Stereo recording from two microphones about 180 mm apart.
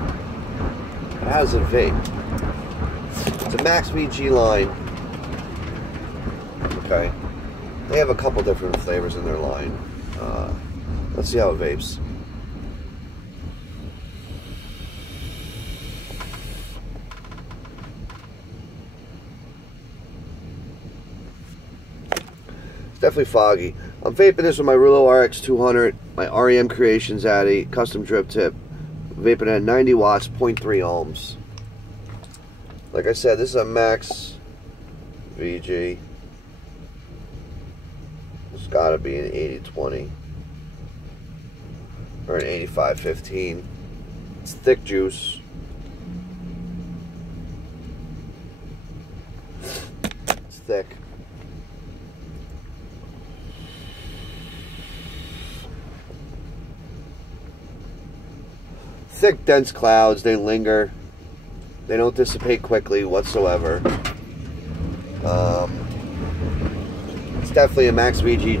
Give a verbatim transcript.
As a vape. It's a Max V G line. Okay. They have a couple different flavors in their line. Uh, let's see how it vapes. It's definitely foggy. I'm vaping this with my Rulo R X two hundred, my R E M Creations Addy, custom drip tip. Vaping at ninety watts, zero point three ohms. Like I said, this is a Max V G. It's got to be an eighty twenty or an eighty-five fifteen. It's thick juice. It's thick. Thick, dense clouds. They linger. They don't dissipate quickly whatsoever. Um, it's definitely a Max V G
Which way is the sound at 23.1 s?
20° left (ahead or behind).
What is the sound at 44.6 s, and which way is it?
Speech, 15° left (ahead or behind).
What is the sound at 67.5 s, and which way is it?
Speech, 15° left (ahead or behind).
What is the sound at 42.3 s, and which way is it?
Speech, 20° left (ahead or behind).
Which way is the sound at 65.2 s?
20° left (ahead or behind).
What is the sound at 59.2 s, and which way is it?
Speech, 10° left (ahead or behind).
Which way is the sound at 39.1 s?
20° left (ahead or behind).